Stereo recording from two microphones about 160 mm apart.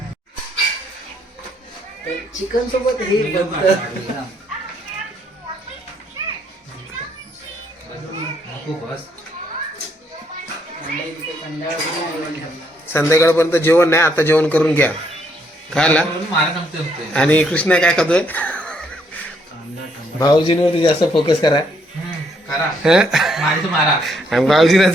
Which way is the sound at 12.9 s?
15° left (ahead or behind).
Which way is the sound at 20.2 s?
30° left (ahead or behind).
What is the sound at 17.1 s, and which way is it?
A man's voice, 10° left (ahead or behind).